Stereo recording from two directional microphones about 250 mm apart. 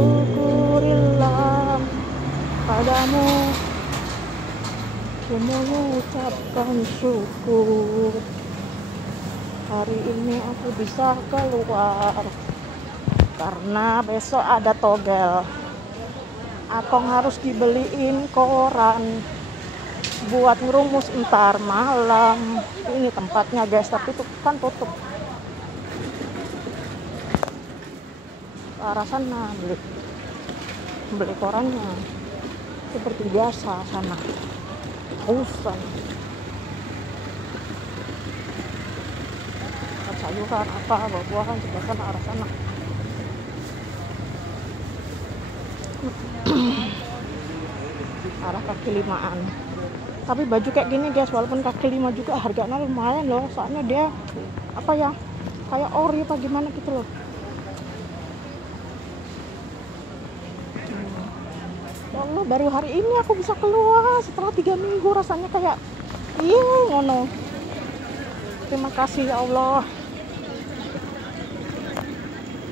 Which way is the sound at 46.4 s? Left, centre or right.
Right.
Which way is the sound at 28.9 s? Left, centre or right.
Centre.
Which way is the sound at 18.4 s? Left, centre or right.
Centre.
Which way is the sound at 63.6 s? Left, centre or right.
Right.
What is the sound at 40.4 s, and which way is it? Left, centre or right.
Speech, centre.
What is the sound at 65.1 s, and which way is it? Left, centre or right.
Speech, centre.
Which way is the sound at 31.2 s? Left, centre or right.
Centre.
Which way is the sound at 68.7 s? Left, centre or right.
Centre.